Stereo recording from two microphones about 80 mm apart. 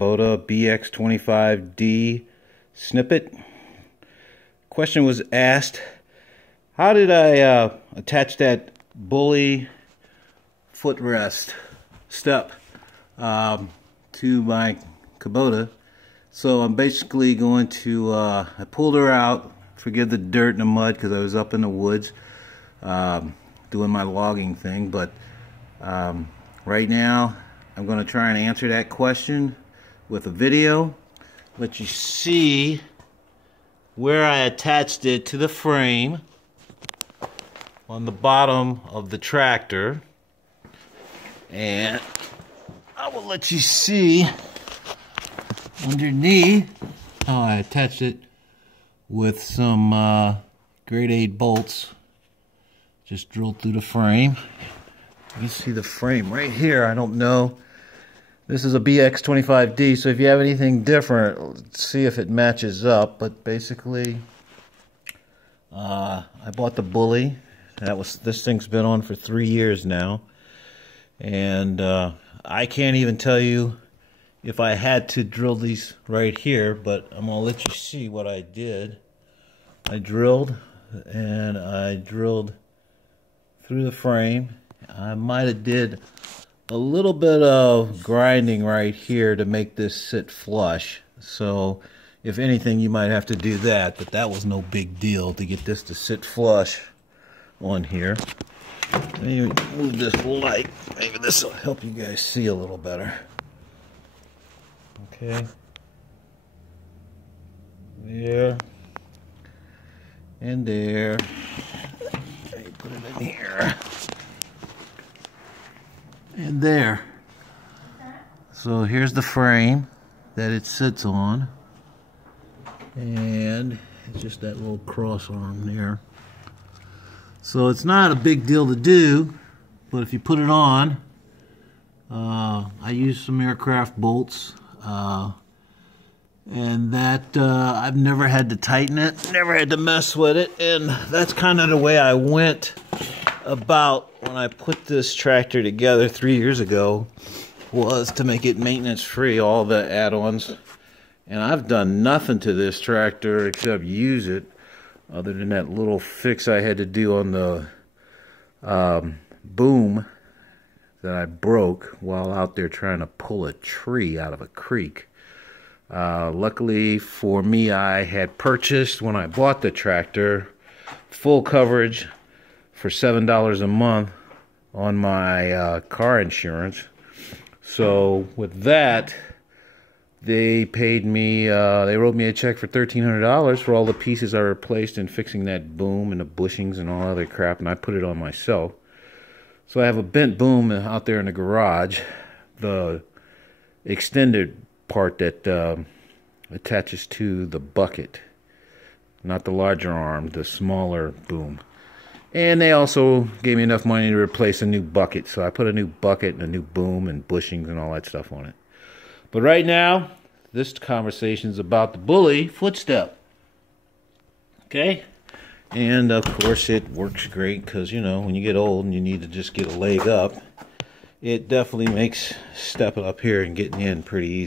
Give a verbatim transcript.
Kubota B X twenty-five D snippet. Question was asked, how did I uh, attach that bully footrest step um, to my Kubota? So I'm basically going to, uh, I pulled her out, forgive the dirt and the mud because I was up in the woods um, doing my logging thing, but um, right now I'm going to try and answer that question with a video. Let you see where I attached it to the frame on the bottom of the tractor, and I will let you see underneath how I attached it with some uh, grade eight bolts just drilled through the frame. You can see the frame right here. I don't know. This is a B X twenty-five D, so if you have anything different, let's see if it matches up. But basically, uh, I bought the bully. That was this thing's been on for three years now, and uh, I can't even tell you if I had to drill these right here. But I'm gonna let you see what I did. I drilled, and I drilled through the frame. I might have did a little bit of grinding right here to make this sit flush. So if anything, you might have to do that, but that was no big deal to get this to sit flush on here. Let me move this light. Maybe this will help you guys see a little better. Okay. There. And there. Let me put it in here. And there. So here's the frame that it sits on, and it's just that little cross arm there. So it's not a big deal to do, but if you put it on, uh, I use some aircraft bolts, uh, and that uh, I've never had to tighten it, never had to mess with it, and that's kind of the way I went about when I put this tractor together three years ago, was to make it maintenance free, all the add-ons. And I've done nothing to this tractor except use it, other than that little fix I had to do on the um, boom that I broke while out there trying to pull a tree out of a creek. Uh, luckily for me, I had purchased, when I bought the tractor, full coverage for seven dollars a month on my uh, car insurance. So with that, they paid me, uh, they wrote me a check for thirteen hundred dollars for all the pieces I replaced in fixing that boom and the bushings and all other crap, and I put it on myself. So I have a bent boom out there in the garage. The extended part that uh, attaches to the bucket, not the larger arm, the smaller boom. And they also gave me enough money to replace a new bucket. So I put a new bucket and a new boom and bushings and all that stuff on it. But right now, this conversation is about the bully footstep. Okay? And of course it works great because, you know, when you get old and you need to just get a leg up, it definitely makes stepping up here and getting in pretty easy.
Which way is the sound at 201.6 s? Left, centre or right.
Right.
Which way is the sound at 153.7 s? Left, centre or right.
Right.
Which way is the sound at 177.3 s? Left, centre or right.
Right.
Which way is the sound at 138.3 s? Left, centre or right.
Right.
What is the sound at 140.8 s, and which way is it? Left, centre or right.
Speech, left.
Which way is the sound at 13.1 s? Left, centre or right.
Left.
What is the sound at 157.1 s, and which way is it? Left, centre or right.
Speech, right.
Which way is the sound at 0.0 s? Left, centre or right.
Left.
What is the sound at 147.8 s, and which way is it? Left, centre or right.
Speech, left.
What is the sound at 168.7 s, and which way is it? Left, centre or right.
Speech, centre.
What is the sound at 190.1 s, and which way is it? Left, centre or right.
Speech, right.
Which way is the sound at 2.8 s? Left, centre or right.
Left.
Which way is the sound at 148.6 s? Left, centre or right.
Left.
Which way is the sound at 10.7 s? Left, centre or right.
Left.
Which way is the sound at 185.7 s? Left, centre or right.
Right.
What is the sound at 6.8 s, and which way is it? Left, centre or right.
Speech, centre.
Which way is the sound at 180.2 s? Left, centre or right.
Right.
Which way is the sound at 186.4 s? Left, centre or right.
Right.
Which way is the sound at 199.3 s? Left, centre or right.
Right.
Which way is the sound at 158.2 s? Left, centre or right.
Right.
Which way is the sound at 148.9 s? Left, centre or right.
Centre.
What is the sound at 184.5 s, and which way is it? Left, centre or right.
Speech, right.